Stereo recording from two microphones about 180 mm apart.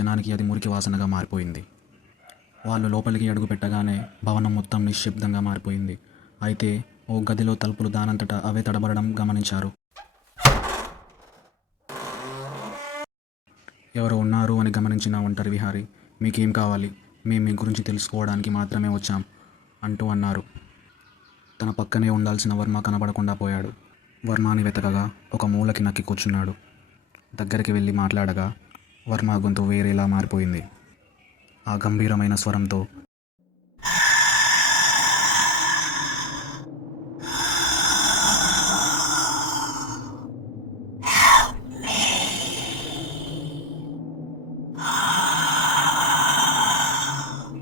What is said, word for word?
జనానికి అది మురికి వాసనగా మారిపోయింది. వాళ్ళు లోపలికి అడుగు పెట్టగానే భవనం మొత్తం నిశ్శబ్దంగా మారిపోయింది. అయితే ఓ గదిలో తలుపులు దానంతటా అవే తడబడడం గమనించారు. ఎవరు ఉన్నారు అని గమనించిన ఒంటరి విహారీ, మీకేం కావాలి? మేము మీ గురించి తెలుసుకోవడానికి మాత్రమే వచ్చాం అంటూ అన్నారు. తన పక్కనే ఉండాల్సిన వర్మ కనబడకుండా పోయాడు. వర్మని వెతకగా ఒక మూలకి నక్కి కూర్చున్నాడు. దగ్గరికి వెళ్ళి మాట్లాడగా వర్మ గొంతు వేరేలా మారిపోయింది. ఆ గంభీరమైన స్వరంతో,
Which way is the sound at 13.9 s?
35° left (ahead or behind).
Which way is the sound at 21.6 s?
35° left (ahead or behind).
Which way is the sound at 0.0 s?
40° left (ahead or behind).